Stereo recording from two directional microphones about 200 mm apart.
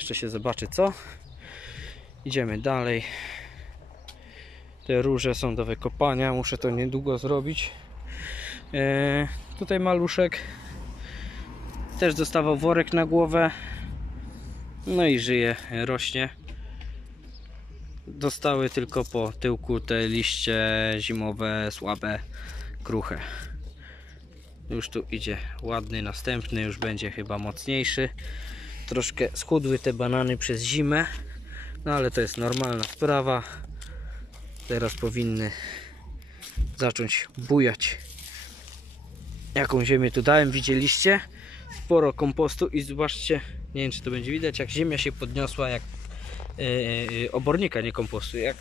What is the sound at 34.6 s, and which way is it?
Speech, 10° right (ahead or behind).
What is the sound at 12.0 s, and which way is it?
Speech, centre (ahead or behind).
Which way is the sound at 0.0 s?
10° right (ahead or behind).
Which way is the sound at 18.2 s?
5° left (ahead or behind).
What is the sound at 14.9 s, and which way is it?
Speech, 5° right (ahead or behind).